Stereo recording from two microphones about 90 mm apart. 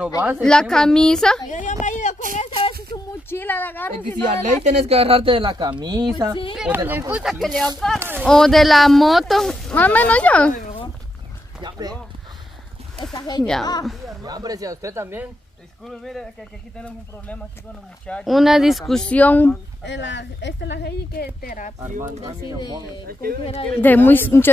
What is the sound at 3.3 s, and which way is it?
A woman's voice, 25° left (ahead or behind).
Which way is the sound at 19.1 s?
15° left (ahead or behind).